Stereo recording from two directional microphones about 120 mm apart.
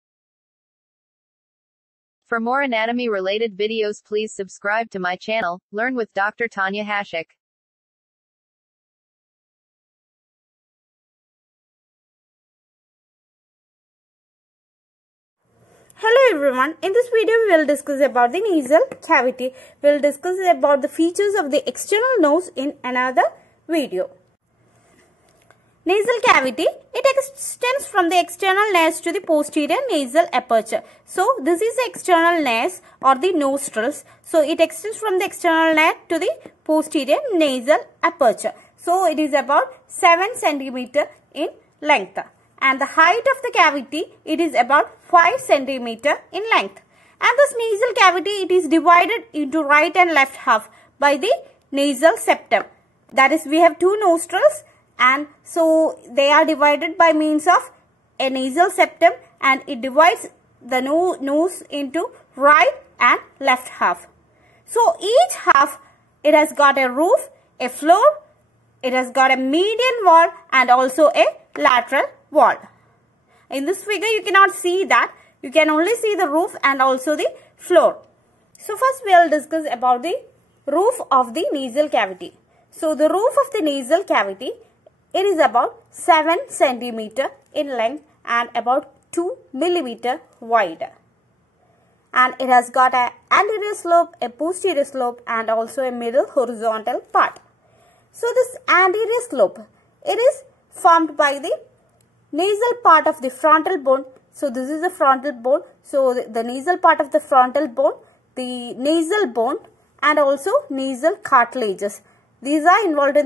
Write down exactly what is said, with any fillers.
For more anatomy-related videos, please subscribe to my channel, Learn with Doctor Tanya Hashik. Hello everyone, in this video we will discuss about the nasal cavity. We will discuss about the features of the external nose in another video. Nasal cavity, it extends from the external nares to the posterior nasal aperture. So this is the external nares or the nostrils. So it extends from the external nare to the posterior nasal aperture. So it is about seven centimeters in length. And the height of the cavity, it is about five centimeters in length. And this nasal cavity, it is divided into right and left half by the nasal septum. That is, we have two nostrils, and so they are divided by means of a nasal septum, and it divides the no nose into right and left half. So each half, it has got a roof, a floor, it has got a median wall and also a lateral wall. In this figure you cannot see that, you can only see the roof and also the floor. So first we will discuss about the roof of the nasal cavity. So the roof of the nasal cavity, it is about seven centimeters in length and about two millimeters wide. And it has got an anterior slope, a posterior slope and also a middle horizontal part. So this anterior slope, it is formed by the nasal part of the frontal bone. So this is the frontal bone. So the, the nasal part of the frontal bone, the nasal bone and also nasal cartilages. These are involved in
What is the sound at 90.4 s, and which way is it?
Speech, 5° left (ahead or behind).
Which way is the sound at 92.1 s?
20° left (ahead or behind).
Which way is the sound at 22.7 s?
15° left (ahead or behind).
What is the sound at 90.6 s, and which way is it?
Speech, 15° left (ahead or behind).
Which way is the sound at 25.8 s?
15° left (ahead or behind).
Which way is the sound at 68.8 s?
15° left (ahead or behind).